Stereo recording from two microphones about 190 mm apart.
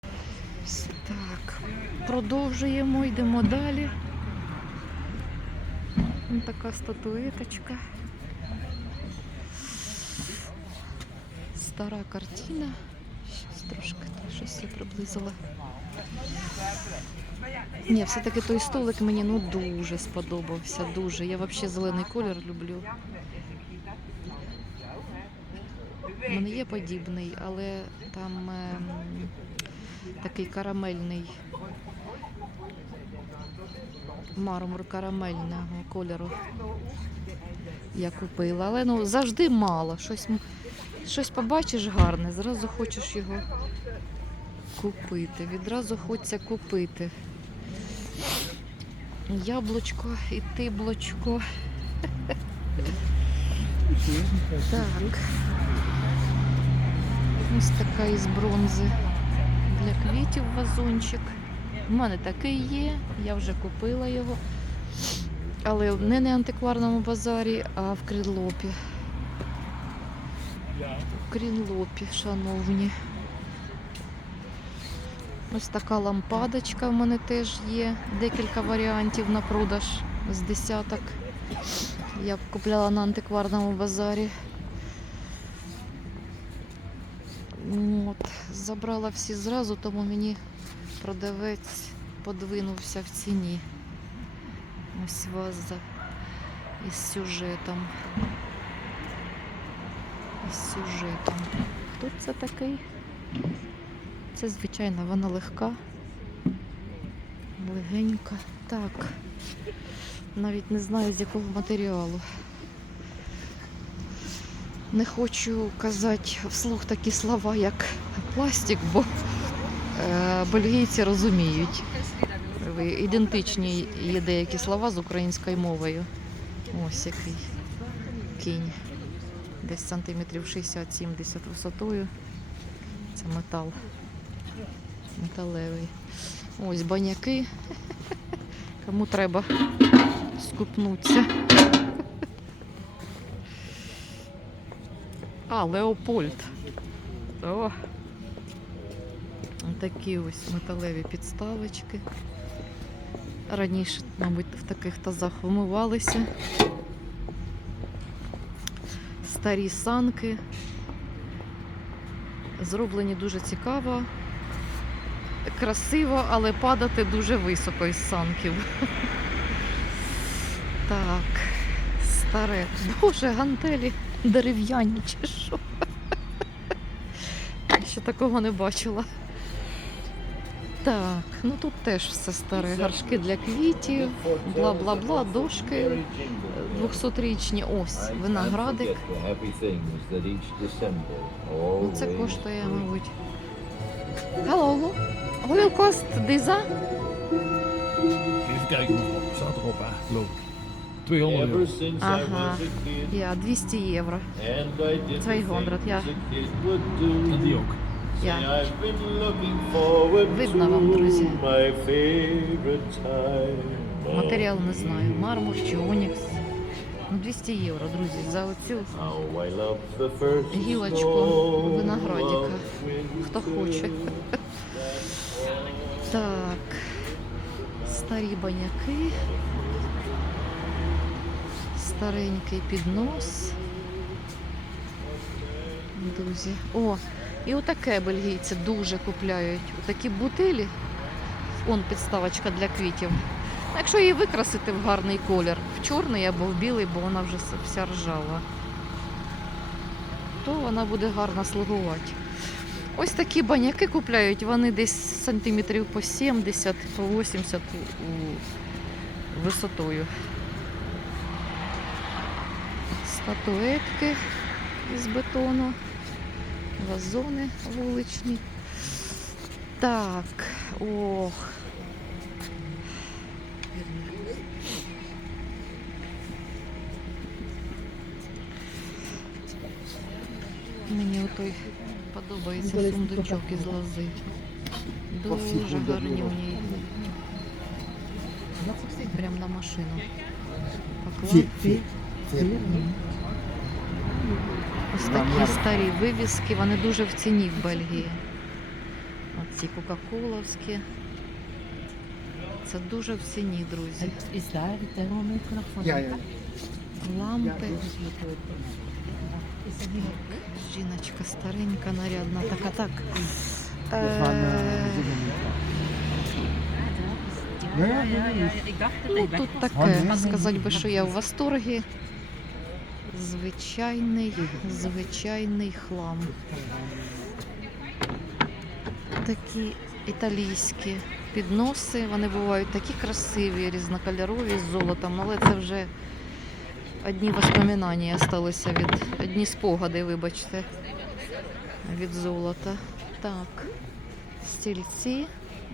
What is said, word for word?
Так, продовжуємо, йдемо далі. Ось така статуеточка. Стара картина. Зараз трошки щось я приблизила. Ні, все-таки той столик мені ну дуже сподобався, дуже. Я взагалі зелений колір люблю. У мене є подібний, але там е, такий карамельний, мармур карамельного кольору я купила. Але ну завжди мало. Щось, щось побачиш гарне, зразу хочеш його купити. Відразу хочеться купити. Яблучко і тиблочко. Так. Ось така із бронзи для квітів вазончик. У мене такий є, я вже купила його. Але не на антикварному базарі, а в Крінлопі. В Крінлопі, шановні. Ось така лампадочка в мене теж є. Декілька варіантів на продаж з десяток. Я купляла на антикварному базарі. От. Забрала всі зразу, тому мені продавець подвинувся в ціні. Ось ваза із сюжетом. Із сюжетом. Хто це такий? Це, звичайно, вона легка, легенька. Так, навіть не знаю, з якого матеріалу. Не хочу казати вслух такі слова, як пластик, бо е, бельгійці розуміють. Ідентичні є деякі слова з українською мовою. Ось який кінь. Десь сантиметрів шістдесят-сімдесят висотою. Це метал. Металевий. Ось баняки. Кому треба скупнутися. А, Леопольд. О! Такі ось металеві підставочки. Раніше, мабуть, в таких тазах вимивалися. Старі санки. Зроблені дуже цікаво. Красиво, але падати дуже високо із санків. Так, старе. Боже, гантелі дерев'яні чи що? Ще такого не бачила. Так, ну тут теж все старе. Горшки для квітів, бла-бла-бла, дошки двохсотрічні. Ось, виноградик. Ну, це коштує, мабуть. Hello, what will cost deze? Even kijken, wat staat erop, hè? Geloof ik. tweehonderd euro. Ага, ja, двісті євро. tweehonderd, ja. En die ook. Ja. Видно вам, друзі. Матеріал не знаю, мармур чи онікс. Ну, двісті євро, друзі, за оцю гілочку виноградика. Хто хоче. Так. Старі баняки. Старенький піднос. Друзі. О, і отаке бельгійці дуже купляють. Отакі бутилі. Он підставочка для квітів. Якщо її викрасити в гарний колір, в чорний або в білий, бо вона вже вся ржава, то вона буде гарно слугувати. Ось такі баняки купляють, вони десь сантиметрів по сімдесят, по вісімдесят висотою. Статуетки з бетону, вазони вуличні. Так, ох. Мені отой подобається сундучок із лози. Дуже гарнюній. Прям на машину. Поклав. Ось такі старі вивіски, вони дуже в ціні в Бельгії. Оці кока-коловські. Це дуже в ціні, друзі. Лампи. Жіночка старенька, нарядна, така так. Ну, тут таке, сказати би, що я в восторгі. Звичайний, звичайний хлам. Такі італійські підноси, вони бувають такі красиві, різнокольорові, з золотом, але це вже одні воспоминання залишилися від, одні спогади, вибачте, від золота. Так, стільці.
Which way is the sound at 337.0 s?
10° right (ahead or behind).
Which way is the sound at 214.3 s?
5° right (ahead or behind).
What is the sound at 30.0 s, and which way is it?
Speech, centre (ahead or behind).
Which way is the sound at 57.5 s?
Centre (ahead or behind).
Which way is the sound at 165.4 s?
5° right (ahead or behind).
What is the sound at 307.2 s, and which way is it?
Speech, 5° right (ahead or behind).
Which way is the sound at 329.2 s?
15° right (ahead or behind).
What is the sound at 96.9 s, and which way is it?
Speech, 5° right (ahead or behind).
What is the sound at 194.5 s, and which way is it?
Speech, centre (ahead or behind).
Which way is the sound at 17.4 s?
45° right (ahead or behind).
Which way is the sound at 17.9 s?
Centre (ahead or behind).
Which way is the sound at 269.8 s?
5° right (ahead or behind).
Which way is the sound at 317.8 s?
65° right (ahead or behind).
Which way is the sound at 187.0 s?
Centre (ahead or behind).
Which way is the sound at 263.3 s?
5° right (ahead or behind).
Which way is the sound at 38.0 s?
5° right (ahead or behind).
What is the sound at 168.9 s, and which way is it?
Vehicle, 65° right (ahead or behind).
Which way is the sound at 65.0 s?
Centre (ahead or behind).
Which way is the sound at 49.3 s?
Centre (ahead or behind).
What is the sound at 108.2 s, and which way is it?
Speech, 15° right (ahead or behind).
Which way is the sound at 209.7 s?
20° right (ahead or behind).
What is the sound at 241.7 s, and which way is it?
Speech, centre (ahead or behind).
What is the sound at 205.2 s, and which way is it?
Speech, 5° right (ahead or behind).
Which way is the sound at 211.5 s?
50° right (ahead or behind).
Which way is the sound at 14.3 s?
Centre (ahead or behind).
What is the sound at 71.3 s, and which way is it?
Speech, centre (ahead or behind).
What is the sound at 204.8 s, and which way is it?
Speech, 30° right (ahead or behind).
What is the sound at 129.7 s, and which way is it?
Speech, 5° right (ahead or behind).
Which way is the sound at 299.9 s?
10° right (ahead or behind).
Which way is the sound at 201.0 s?
20° left (ahead or behind).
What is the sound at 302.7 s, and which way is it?
Speech, 5° right (ahead or behind).